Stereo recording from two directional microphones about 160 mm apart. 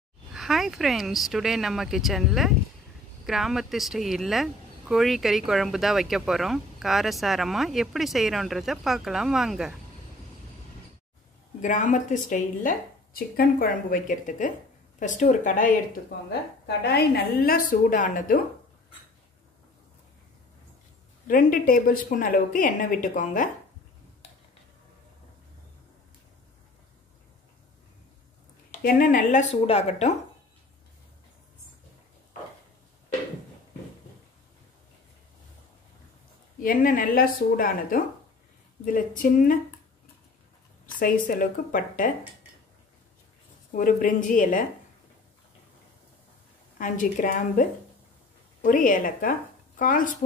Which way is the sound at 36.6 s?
60° left (ahead or behind).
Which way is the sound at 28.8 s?
60° left (ahead or behind).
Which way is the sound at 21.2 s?
60° left (ahead or behind).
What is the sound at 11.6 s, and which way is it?
A woman's voice, 50° left (ahead or behind).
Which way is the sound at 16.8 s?
85° left.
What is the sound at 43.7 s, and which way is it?
A woman's voice, 60° left (ahead or behind).